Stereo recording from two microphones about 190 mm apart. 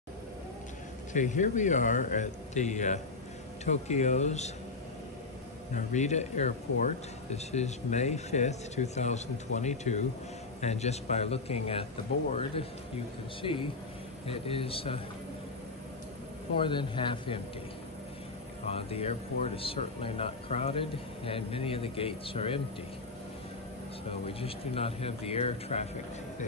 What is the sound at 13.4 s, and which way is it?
Speech, 30° left (ahead or behind).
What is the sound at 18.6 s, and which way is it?
Speech, 30° left (ahead or behind).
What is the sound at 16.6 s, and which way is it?
Speech, 25° left (ahead or behind).